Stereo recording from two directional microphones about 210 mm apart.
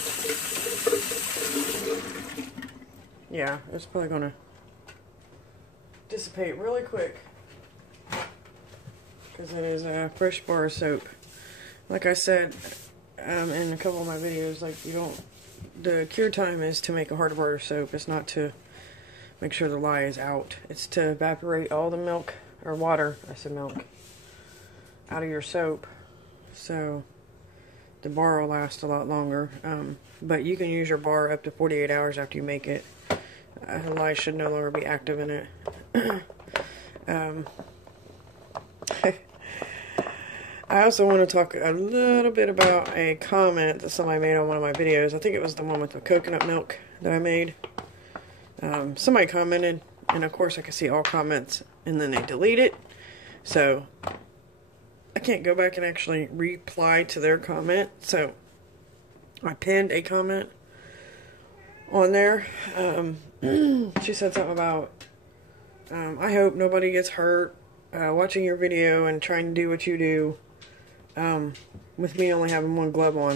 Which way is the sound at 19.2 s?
50° right (ahead or behind).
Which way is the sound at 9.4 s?
30° right (ahead or behind).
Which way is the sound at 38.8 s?
35° right (ahead or behind).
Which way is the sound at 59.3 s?
45° right (ahead or behind).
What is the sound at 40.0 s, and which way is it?
Speech, 35° right (ahead or behind).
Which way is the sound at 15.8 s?
50° right (ahead or behind).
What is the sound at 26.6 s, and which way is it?
Speech, 45° right (ahead or behind).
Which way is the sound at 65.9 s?
50° right (ahead or behind).